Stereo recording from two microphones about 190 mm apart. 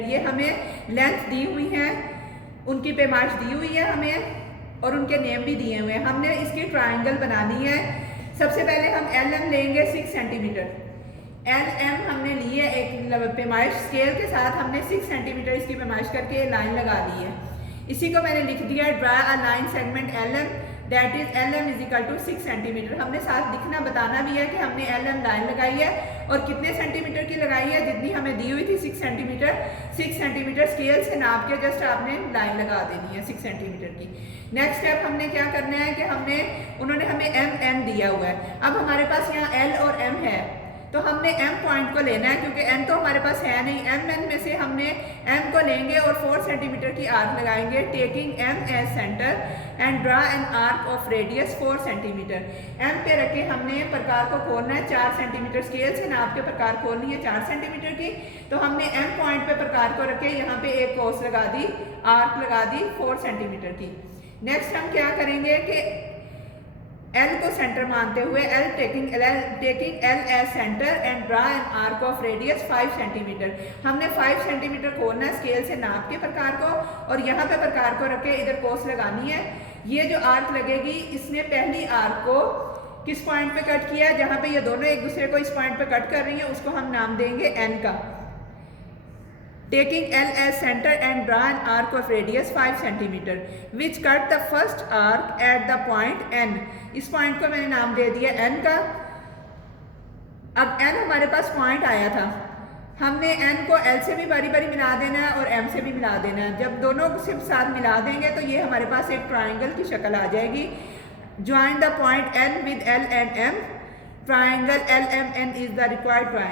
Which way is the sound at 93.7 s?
65° left (ahead or behind).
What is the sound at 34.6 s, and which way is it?
A woman's voice, 60° left (ahead or behind).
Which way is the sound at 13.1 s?
65° left (ahead or behind).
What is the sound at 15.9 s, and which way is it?
A woman's voice, 65° left (ahead or behind).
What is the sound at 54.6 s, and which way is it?
A woman's voice, 60° left (ahead or behind).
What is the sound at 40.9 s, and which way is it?
A woman's voice, 60° left (ahead or behind).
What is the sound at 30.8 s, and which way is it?
A woman's voice, 65° left (ahead or behind).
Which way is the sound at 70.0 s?
65° left (ahead or behind).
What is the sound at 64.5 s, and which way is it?
A woman's voice, 60° left (ahead or behind).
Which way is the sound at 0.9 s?
60° left (ahead or behind).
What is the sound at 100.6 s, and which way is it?
Speech, 65° left (ahead or behind).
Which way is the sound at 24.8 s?
65° left (ahead or behind).